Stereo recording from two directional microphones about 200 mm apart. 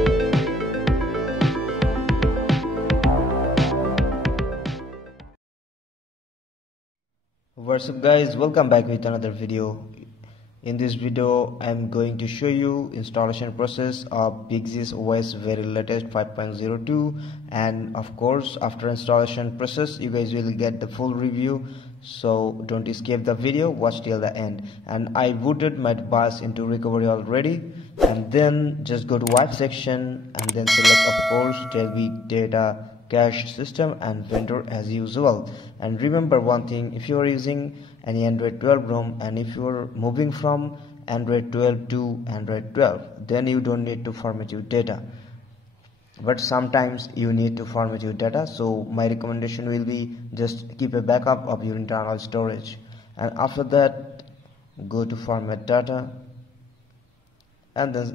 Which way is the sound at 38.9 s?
20° left (ahead or behind).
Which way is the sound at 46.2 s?
15° left (ahead or behind).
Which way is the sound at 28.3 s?
25° left (ahead or behind).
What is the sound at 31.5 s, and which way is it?
A man's voice, 25° left (ahead or behind).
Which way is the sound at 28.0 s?
Centre (ahead or behind).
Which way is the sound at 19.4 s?
25° left (ahead or behind).